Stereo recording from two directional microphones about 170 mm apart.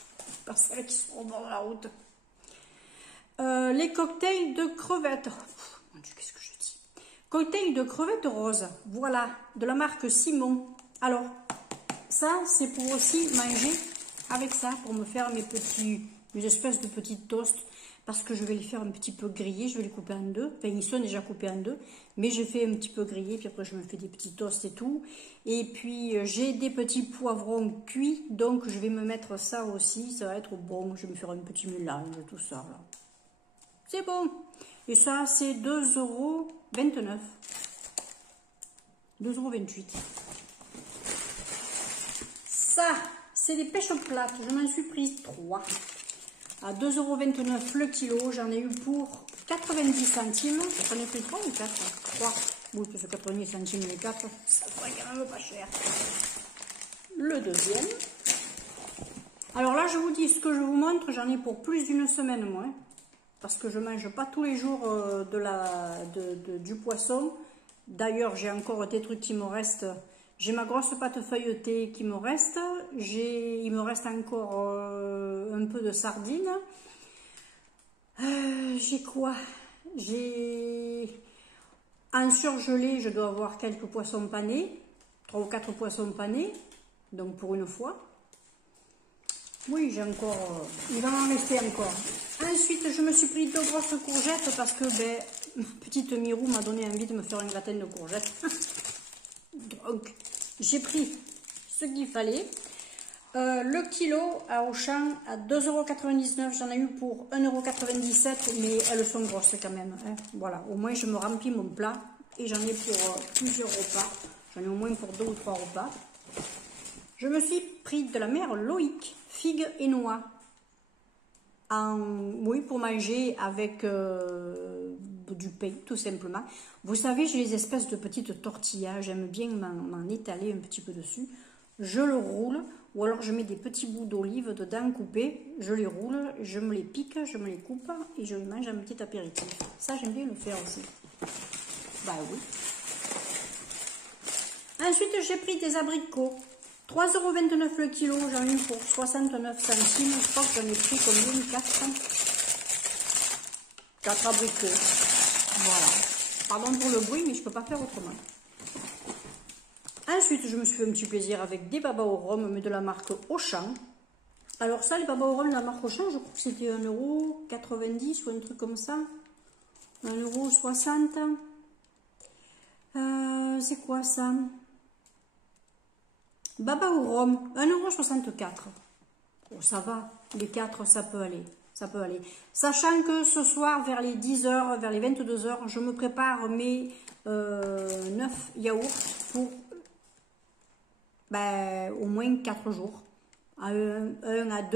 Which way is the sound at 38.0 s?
55° left (ahead or behind).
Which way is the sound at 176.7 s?
15° left (ahead or behind).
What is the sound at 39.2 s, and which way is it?
Speech, 15° left (ahead or behind).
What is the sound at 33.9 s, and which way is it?
Speech, 5° left (ahead or behind).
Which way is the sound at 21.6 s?
Centre (ahead or behind).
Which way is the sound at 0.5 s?
Centre (ahead or behind).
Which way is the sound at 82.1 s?
15° left (ahead or behind).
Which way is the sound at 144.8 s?
Centre (ahead or behind).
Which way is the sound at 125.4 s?
Centre (ahead or behind).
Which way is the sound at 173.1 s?
20° left (ahead or behind).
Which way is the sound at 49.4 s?
5° left (ahead or behind).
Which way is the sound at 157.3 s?
Centre (ahead or behind).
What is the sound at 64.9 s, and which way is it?
A woman's voice, 10° left (ahead or behind).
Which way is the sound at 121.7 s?
Centre (ahead or behind).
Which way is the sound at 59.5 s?
Centre (ahead or behind).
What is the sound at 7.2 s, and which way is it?
A woman's voice, centre (ahead or behind).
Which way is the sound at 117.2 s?
Centre (ahead or behind).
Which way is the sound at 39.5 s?
5° left (ahead or behind).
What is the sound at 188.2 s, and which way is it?
A woman's voice, centre (ahead or behind).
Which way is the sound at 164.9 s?
15° left (ahead or behind).